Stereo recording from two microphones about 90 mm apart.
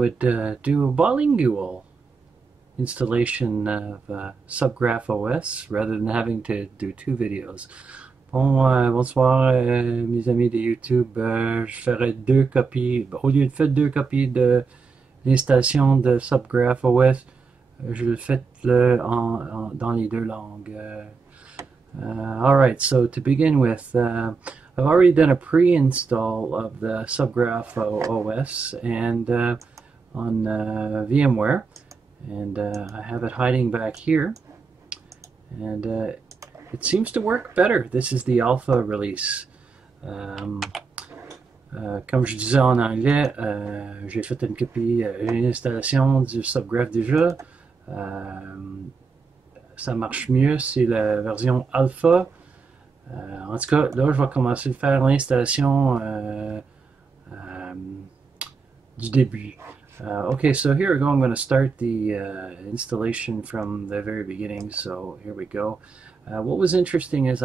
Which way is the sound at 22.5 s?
15° right (ahead or behind).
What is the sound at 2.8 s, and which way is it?
Speech, 15° right (ahead or behind).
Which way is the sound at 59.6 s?
30° right (ahead or behind).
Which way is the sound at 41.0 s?
15° right (ahead or behind).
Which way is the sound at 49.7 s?
15° right (ahead or behind).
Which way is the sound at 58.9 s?
15° right (ahead or behind).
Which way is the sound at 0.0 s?
15° right (ahead or behind).